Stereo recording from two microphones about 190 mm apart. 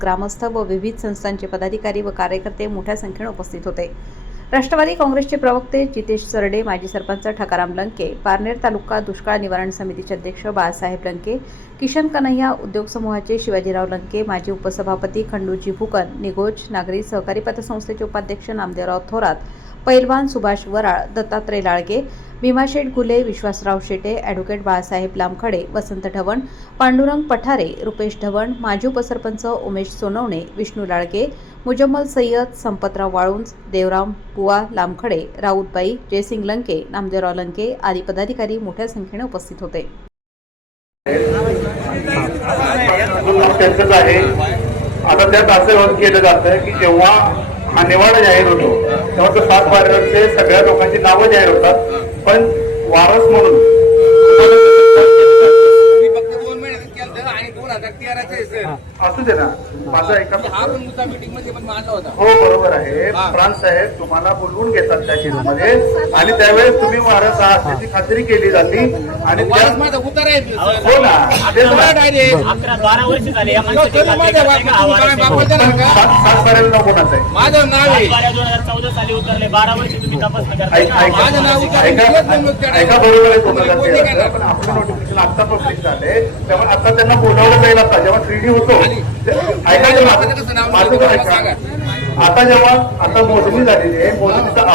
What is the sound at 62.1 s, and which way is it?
A man's voice, 50° left (ahead or behind).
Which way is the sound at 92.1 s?
45° left (ahead or behind).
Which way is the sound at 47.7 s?
45° left (ahead or behind).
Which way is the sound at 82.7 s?
55° left (ahead or behind).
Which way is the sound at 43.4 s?
45° left (ahead or behind).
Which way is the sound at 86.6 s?
50° left (ahead or behind).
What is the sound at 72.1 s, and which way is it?
A man's voice, 40° right (ahead or behind).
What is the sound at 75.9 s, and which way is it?
A man's voice, 55° left (ahead or behind).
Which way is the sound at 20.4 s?
15° left (ahead or behind).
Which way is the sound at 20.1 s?
5° right (ahead or behind).